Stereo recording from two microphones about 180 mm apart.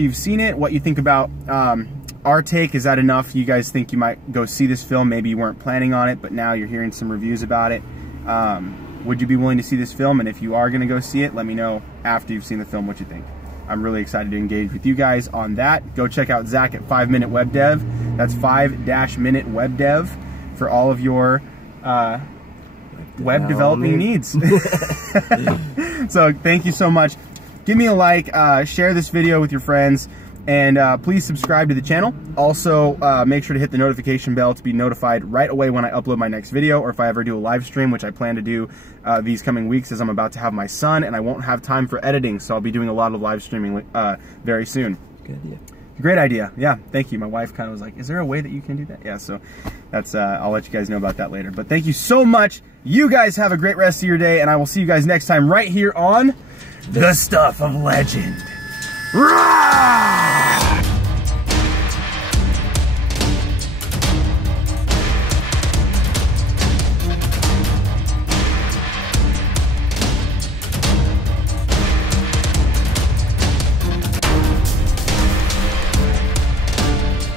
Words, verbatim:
You've seen it, what you think about um, our take. Is that enough? You guys think you might go see this film? Maybe you weren't planning on it, but now you're hearing some reviews about it. Um, would you be willing to see this film? And if you are going to go see it, let me know after you've seen the film what you think. I'm really excited to engage with you guys on that. Go check out Zach at five minute web dev. That's five dash minute web dev for all of your uh, web developing needs. So thank you so much. Give me a like, uh, share this video with your friends, and uh, please subscribe to the channel. Also, uh, make sure to hit the notification bell to be notified right away when I upload my next video, or if I ever do a live stream, which I plan to do uh, these coming weeks, as I'm about to have my son and I won't have time for editing, so I'll be doing a lot of live streaming uh, very soon. Good idea. Great idea. Yeah, thank you. My wife kind of was like, is there a way that you can do that? Yeah, so that's uh, I'll let you guys know about that later. But thank you so much. You guys have a great rest of your day, and I will see you guys next time right here on The Stuff of Legend. Rah!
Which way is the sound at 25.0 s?
10° right (ahead or behind).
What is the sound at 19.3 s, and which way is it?
Speech, 15° right (ahead or behind).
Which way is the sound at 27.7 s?
15° right (ahead or behind).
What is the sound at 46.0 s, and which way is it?
Speech, 10° right (ahead or behind).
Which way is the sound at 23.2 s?
15° right (ahead or behind).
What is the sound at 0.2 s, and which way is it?
Speech, 15° right (ahead or behind).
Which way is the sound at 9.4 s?
15° right (ahead or behind).